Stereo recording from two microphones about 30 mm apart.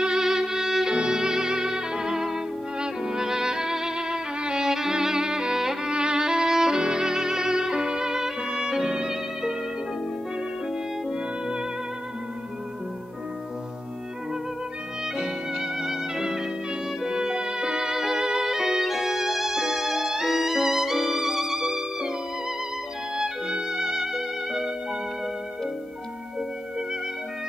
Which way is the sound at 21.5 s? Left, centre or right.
Right.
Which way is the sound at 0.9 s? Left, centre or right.
Right.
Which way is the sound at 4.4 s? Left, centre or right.
Right.